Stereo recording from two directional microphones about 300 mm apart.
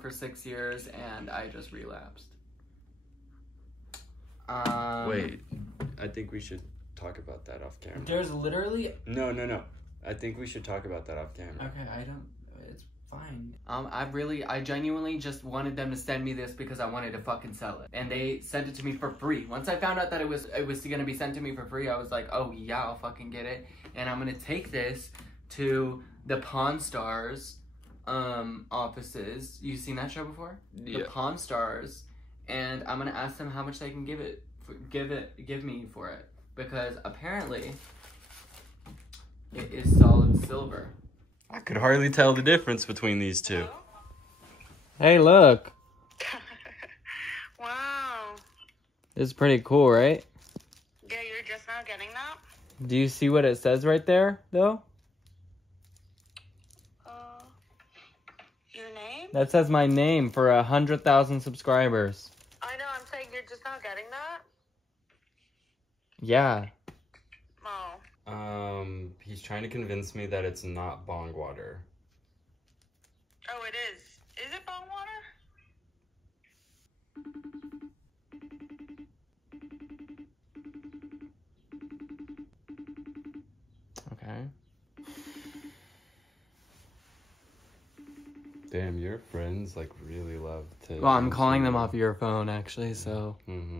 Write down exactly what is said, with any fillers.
for six years and I just relapsed. Um, Wait, I think we should talk about that off camera. There's literally... No, no, no. I think we should talk about that off camera. Okay, I don't... It's fine. Um, I really... I genuinely just wanted them to send me this because I wanted to fucking sell it. And they sent it to me for free. Once I found out that it was it was gonna be sent to me for free, I was like, oh yeah, I'll fucking get it. And I'm gonna take this to the Pawn Stars um, offices. You seen that show before? Yeah. The Pawn Stars. And I'm gonna ask them how much they can give it, give it, give me for it, because apparently it is solid silver. I could hardly tell the difference between these two. Hey, look! Wow! This is pretty cool, right? Yeah, you're just now getting that. Do you see what it says right there, though? Uh, your name? That says my name for a hundred thousand subscribers. Just not getting that? Yeah. Oh. Um, he's trying to convince me that it's not bong water. Oh, it is. Is it bong water? Okay. Damn, your friends like really love to... Well, I'm calling them off your phone actually, so... Mm-hmm.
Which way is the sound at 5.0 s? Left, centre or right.
Centre.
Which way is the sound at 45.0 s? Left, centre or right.
Left.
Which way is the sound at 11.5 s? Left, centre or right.
Left.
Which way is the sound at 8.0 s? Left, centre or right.
Left.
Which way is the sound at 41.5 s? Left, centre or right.
Centre.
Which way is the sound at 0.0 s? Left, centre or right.
Centre.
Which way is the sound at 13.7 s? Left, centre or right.
Centre.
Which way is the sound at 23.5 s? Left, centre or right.
Centre.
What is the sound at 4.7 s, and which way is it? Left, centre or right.
Speech, centre.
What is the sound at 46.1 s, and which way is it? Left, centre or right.
Cough, centre.